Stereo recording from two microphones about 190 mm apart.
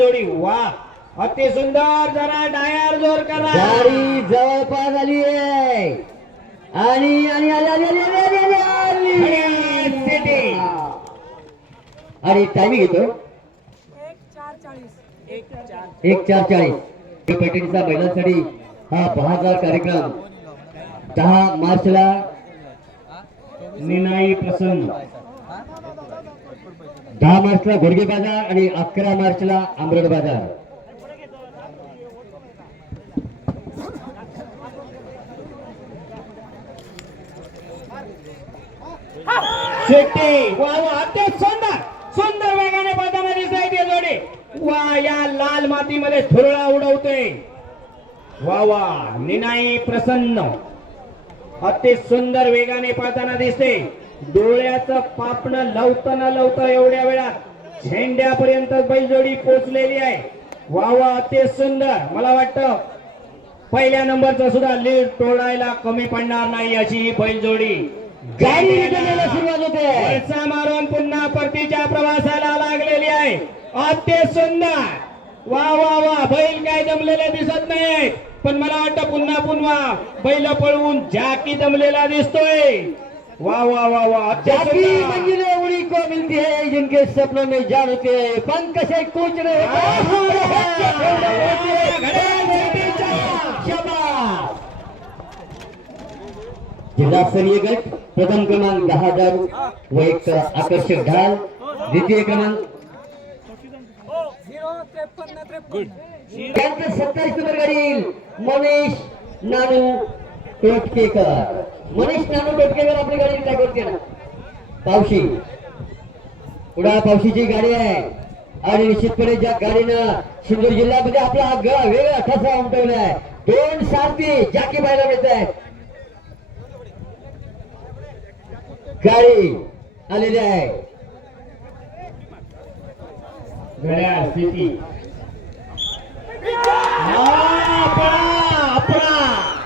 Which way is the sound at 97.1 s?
35° right (ahead or behind).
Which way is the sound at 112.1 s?
35° right (ahead or behind).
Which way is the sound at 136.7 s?
5° right (ahead or behind).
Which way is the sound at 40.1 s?
30° right (ahead or behind).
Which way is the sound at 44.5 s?
10° right (ahead or behind).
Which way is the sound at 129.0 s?
50° right (ahead or behind).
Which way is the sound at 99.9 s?
50° right (ahead or behind).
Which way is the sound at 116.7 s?
45° right (ahead or behind).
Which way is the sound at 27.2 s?
45° right (ahead or behind).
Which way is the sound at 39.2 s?
10° left (ahead or behind).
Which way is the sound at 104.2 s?
Centre (ahead or behind).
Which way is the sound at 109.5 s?
45° right (ahead or behind).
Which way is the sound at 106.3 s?
55° right (ahead or behind).